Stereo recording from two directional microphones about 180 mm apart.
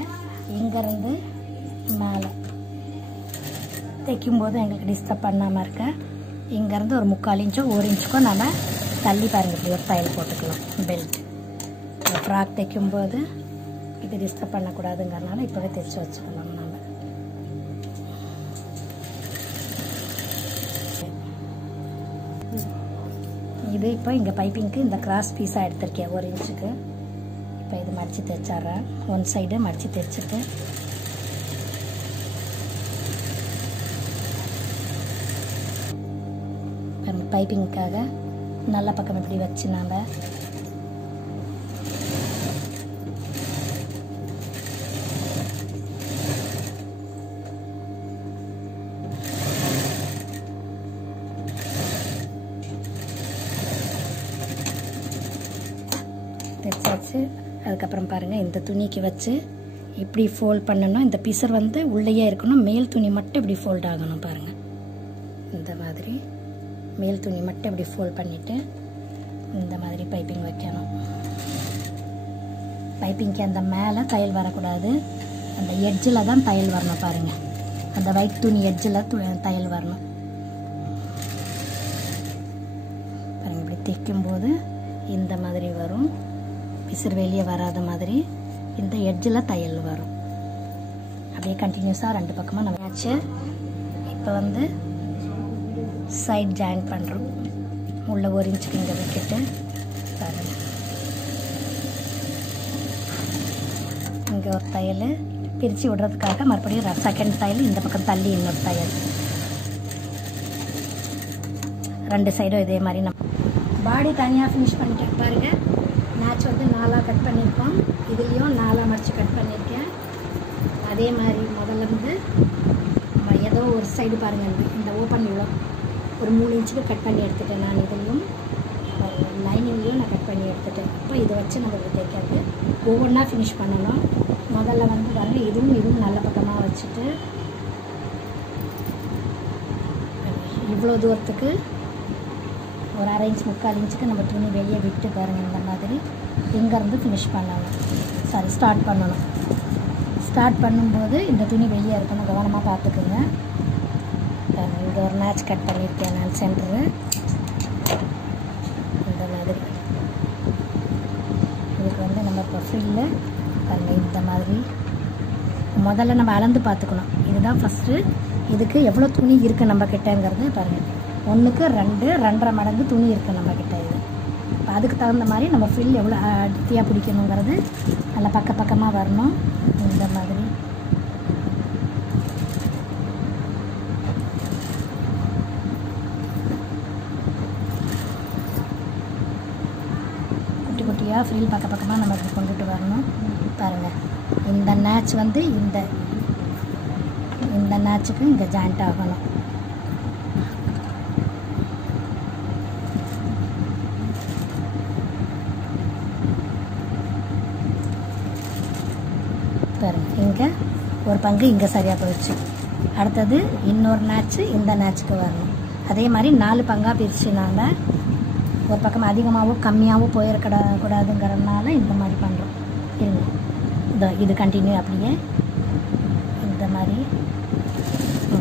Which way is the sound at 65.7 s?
20° right (ahead or behind).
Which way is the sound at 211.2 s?
10° right (ahead or behind).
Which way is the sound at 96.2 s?
Centre (ahead or behind).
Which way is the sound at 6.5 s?
5° right (ahead or behind).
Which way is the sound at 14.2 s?
15° right (ahead or behind).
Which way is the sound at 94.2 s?
Centre (ahead or behind).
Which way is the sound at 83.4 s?
20° right (ahead or behind).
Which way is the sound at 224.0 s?
10° right (ahead or behind).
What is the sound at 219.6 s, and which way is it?
A woman's voice, 15° right (ahead or behind).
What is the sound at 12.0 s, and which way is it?
Speech, centre (ahead or behind).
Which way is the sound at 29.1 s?
35° right (ahead or behind).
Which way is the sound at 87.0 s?
Centre (ahead or behind).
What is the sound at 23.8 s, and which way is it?
A woman's voice, 10° right (ahead or behind).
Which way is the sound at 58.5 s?
25° right (ahead or behind).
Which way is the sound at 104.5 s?
Centre (ahead or behind).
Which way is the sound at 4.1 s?
10° right (ahead or behind).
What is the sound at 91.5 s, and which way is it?
A woman's voice, 10° right (ahead or behind).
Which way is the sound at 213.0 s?
10° right (ahead or behind).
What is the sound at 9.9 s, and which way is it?
A woman's voice, 15° right (ahead or behind).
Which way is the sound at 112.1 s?
10° left (ahead or behind).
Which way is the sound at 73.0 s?
15° right (ahead or behind).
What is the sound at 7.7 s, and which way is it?
Speech, 20° right (ahead or behind).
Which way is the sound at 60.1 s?
45° right (ahead or behind).